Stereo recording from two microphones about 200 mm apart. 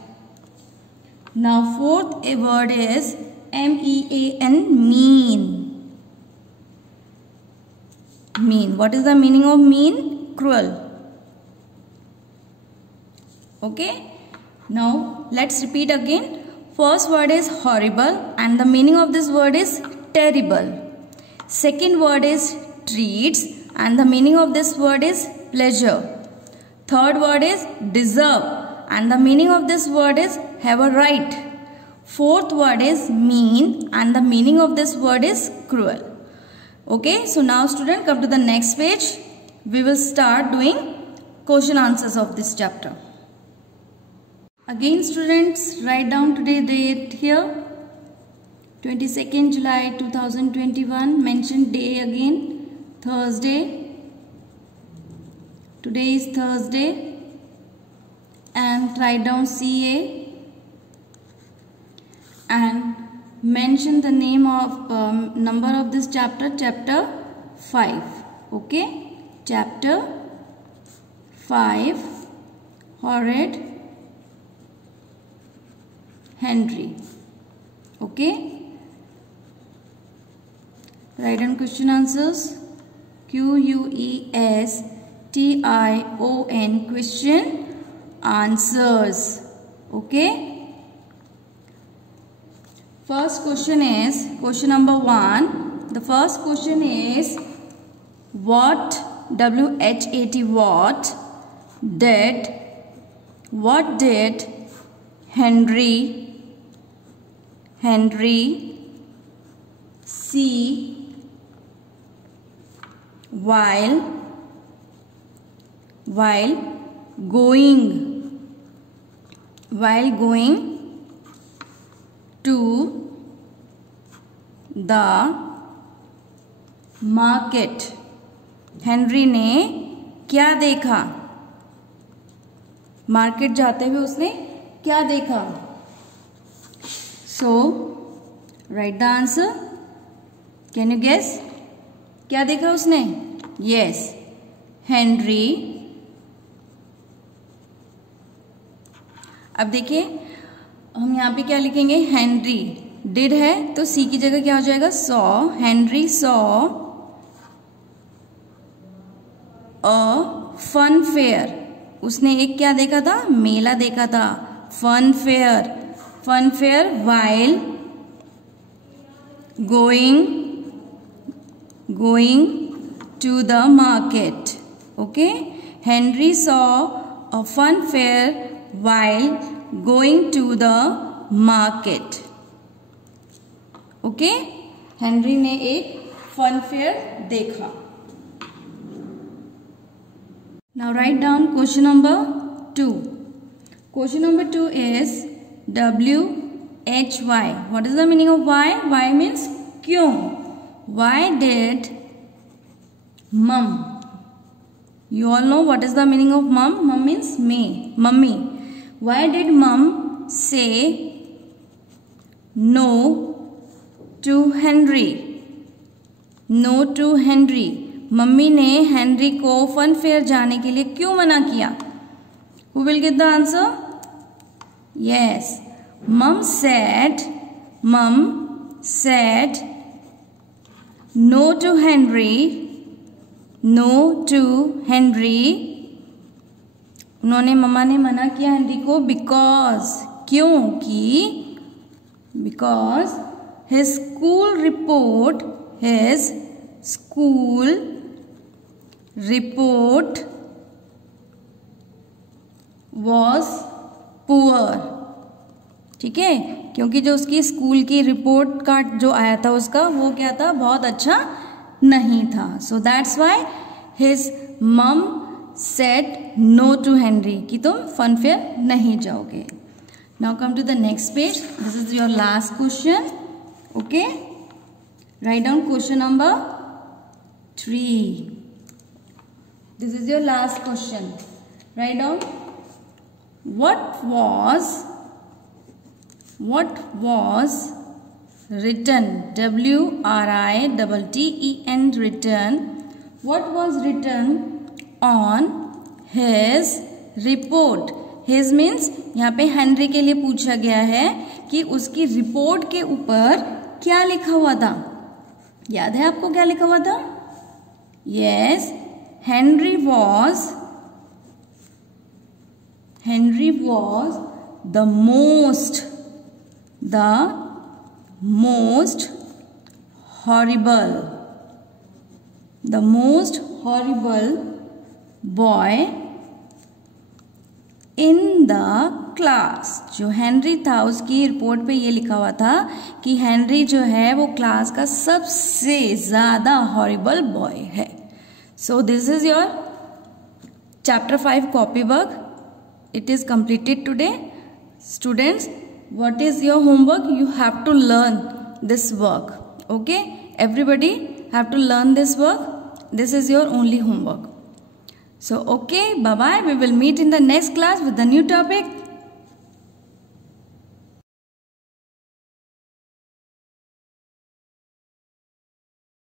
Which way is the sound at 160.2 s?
55° right (ahead or behind).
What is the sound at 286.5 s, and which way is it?
A woman's voice, 60° right (ahead or behind).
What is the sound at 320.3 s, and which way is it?
A woman's voice, 60° right (ahead or behind).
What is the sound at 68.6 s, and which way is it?
A woman's voice, 55° right (ahead or behind).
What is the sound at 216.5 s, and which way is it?
A man's voice, 60° right (ahead or behind).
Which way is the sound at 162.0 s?
55° right (ahead or behind).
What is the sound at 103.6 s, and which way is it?
A woman's voice, 55° right (ahead or behind).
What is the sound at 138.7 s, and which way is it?
A woman's voice, 55° right (ahead or behind).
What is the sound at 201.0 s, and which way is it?
A woman's voice, 60° right (ahead or behind).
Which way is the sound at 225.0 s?
55° right (ahead or behind).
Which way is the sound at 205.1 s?
55° right (ahead or behind).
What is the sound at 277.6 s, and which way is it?
A woman's voice, 55° right (ahead or behind).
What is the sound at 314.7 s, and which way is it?
A woman's voice, 60° right (ahead or behind).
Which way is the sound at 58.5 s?
60° right (ahead or behind).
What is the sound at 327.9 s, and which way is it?
A woman's voice, 55° right (ahead or behind).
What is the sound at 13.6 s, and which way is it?
A woman's voice, 55° right (ahead or behind).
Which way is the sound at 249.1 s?
55° right (ahead or behind).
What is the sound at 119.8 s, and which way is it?
A woman's voice, 55° right (ahead or behind).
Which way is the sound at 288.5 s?
60° right (ahead or behind).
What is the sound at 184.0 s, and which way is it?
A woman's voice, 55° right (ahead or behind).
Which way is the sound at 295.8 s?
60° right (ahead or behind).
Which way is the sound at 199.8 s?
65° right (ahead or behind).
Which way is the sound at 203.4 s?
60° right (ahead or behind).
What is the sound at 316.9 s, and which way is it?
A woman's voice, 60° right (ahead or behind).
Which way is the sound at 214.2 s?
60° right (ahead or behind).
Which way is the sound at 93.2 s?
60° right (ahead or behind).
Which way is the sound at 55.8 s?
55° right (ahead or behind).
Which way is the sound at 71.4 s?
60° right (ahead or behind).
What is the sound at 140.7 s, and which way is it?
A woman's voice, 55° right (ahead or behind).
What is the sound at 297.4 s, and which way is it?
A woman's voice, 65° right (ahead or behind).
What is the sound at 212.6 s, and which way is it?
A man's voice, 60° right (ahead or behind).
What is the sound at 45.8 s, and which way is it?
A woman's voice, 60° right (ahead or behind).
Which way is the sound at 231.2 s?
60° right (ahead or behind).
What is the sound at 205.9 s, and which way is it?
A man's voice, 60° right (ahead or behind).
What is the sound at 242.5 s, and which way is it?
A woman's voice, 60° right (ahead or behind).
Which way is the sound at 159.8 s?
55° right (ahead or behind).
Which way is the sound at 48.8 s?
55° right (ahead or behind).